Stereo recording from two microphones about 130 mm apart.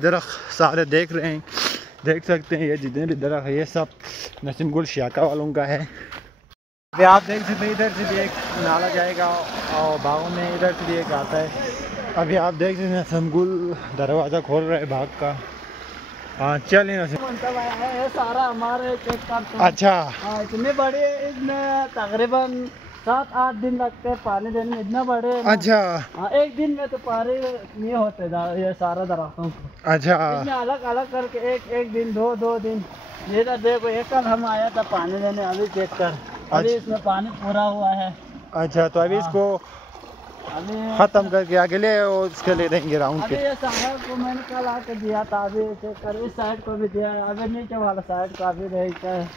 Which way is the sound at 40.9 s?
10° left (ahead or behind).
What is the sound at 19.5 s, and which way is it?
Speech, 5° left (ahead or behind).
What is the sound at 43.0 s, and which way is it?
Speech, 5° right (ahead or behind).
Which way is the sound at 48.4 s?
5° left (ahead or behind).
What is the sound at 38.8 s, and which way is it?
Speech, 5° left (ahead or behind).